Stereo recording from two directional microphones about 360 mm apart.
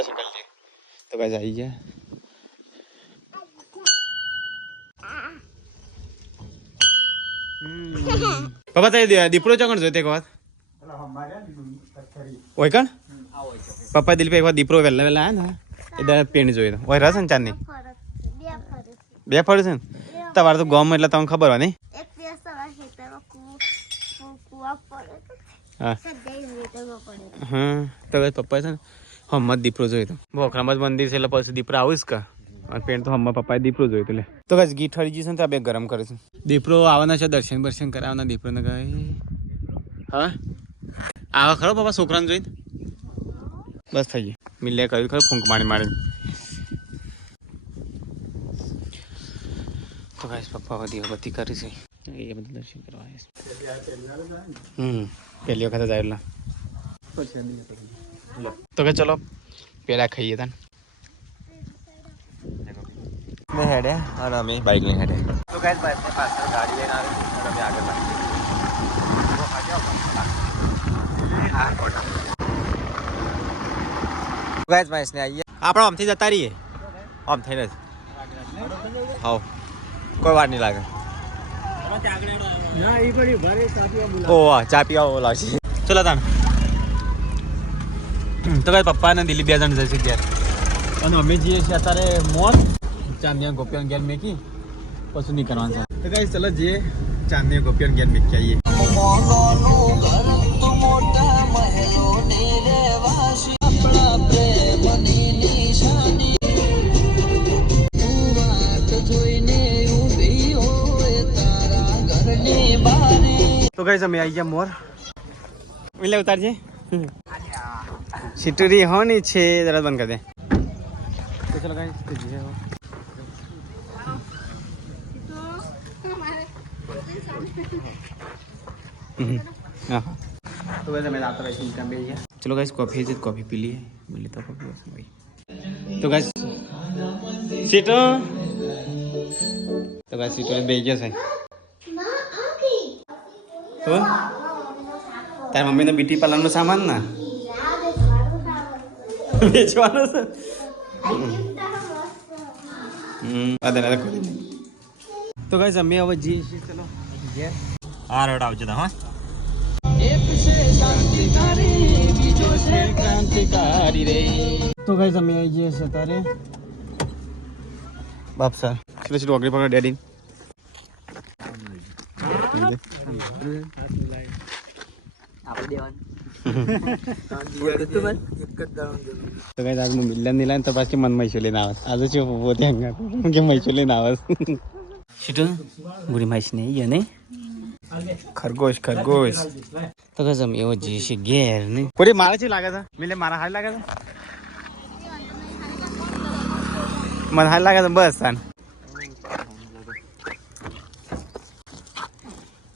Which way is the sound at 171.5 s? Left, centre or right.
Centre.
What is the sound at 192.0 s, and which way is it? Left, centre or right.
Speech, centre.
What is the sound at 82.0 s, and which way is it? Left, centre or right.
Speech, right.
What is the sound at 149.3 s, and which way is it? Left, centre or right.
A man's voice, centre.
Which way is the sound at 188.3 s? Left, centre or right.
Centre.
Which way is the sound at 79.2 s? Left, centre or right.
Centre.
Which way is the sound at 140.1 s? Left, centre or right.
Centre.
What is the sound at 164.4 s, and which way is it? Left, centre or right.
Speech, centre.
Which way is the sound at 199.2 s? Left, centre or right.
Centre.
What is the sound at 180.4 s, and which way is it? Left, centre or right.
Speech, centre.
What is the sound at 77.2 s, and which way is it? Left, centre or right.
Speech, centre.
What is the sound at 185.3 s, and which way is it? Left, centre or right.
Speech, centre.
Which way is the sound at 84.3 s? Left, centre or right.
Centre.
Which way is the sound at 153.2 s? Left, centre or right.
Centre.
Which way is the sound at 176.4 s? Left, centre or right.
Centre.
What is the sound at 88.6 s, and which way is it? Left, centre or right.
Speech, centre.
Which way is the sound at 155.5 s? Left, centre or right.
Centre.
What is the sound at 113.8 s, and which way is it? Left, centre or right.
Speech, centre.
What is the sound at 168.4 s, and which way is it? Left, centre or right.
Speech, centre.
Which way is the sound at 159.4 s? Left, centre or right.
Centre.